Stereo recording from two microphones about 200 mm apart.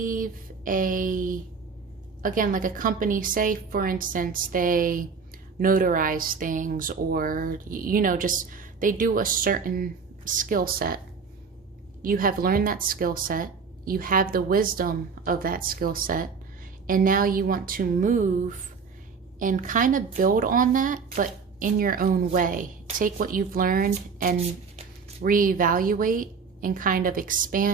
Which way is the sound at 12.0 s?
45° right (ahead or behind).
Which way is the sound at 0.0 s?
45° right (ahead or behind).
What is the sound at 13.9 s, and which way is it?
A woman's voice, 45° right (ahead or behind).